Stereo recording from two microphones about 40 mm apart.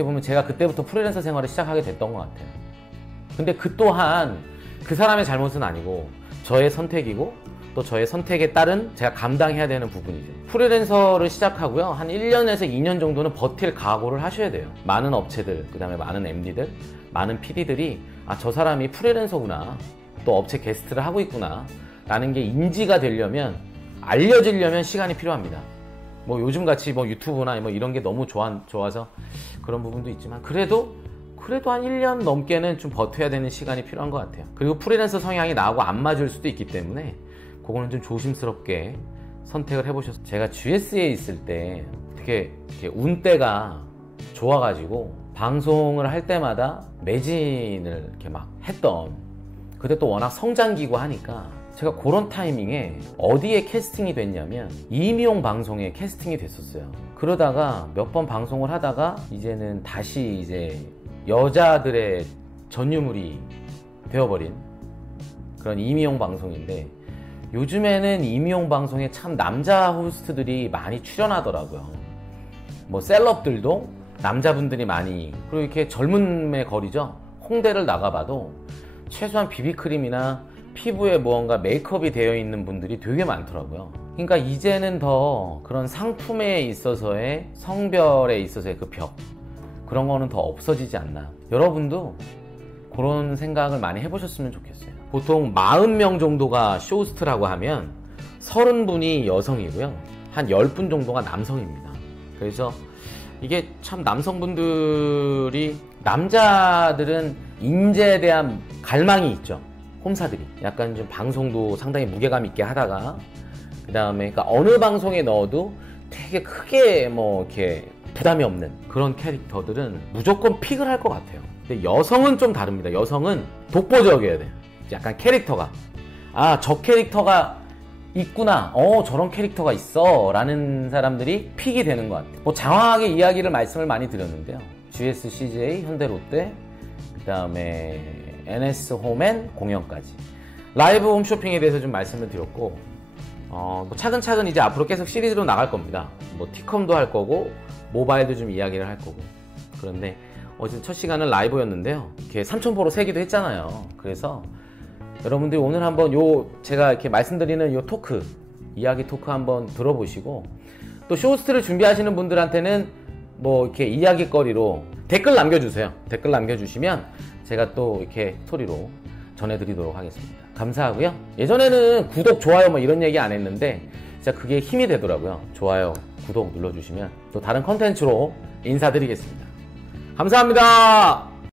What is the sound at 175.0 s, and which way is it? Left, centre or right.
Speech, centre.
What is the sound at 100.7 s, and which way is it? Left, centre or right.
Music, left.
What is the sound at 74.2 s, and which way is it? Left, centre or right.
Speech, left.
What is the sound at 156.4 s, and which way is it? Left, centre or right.
Speech, left.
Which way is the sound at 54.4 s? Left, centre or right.
Centre.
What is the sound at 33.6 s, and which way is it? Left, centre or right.
Speech, centre.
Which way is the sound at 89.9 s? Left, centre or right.
Left.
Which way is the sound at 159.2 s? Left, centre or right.
Left.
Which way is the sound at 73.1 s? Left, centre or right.
Left.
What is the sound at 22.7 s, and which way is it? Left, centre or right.
Speech, left.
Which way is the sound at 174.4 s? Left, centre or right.
Left.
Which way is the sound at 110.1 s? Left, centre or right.
Centre.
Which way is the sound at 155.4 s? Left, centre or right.
Left.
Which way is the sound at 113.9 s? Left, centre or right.
Left.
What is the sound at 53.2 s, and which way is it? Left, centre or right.
Speech, left.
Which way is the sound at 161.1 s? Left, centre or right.
Left.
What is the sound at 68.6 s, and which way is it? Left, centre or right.
Speech, left.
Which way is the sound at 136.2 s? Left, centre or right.
Centre.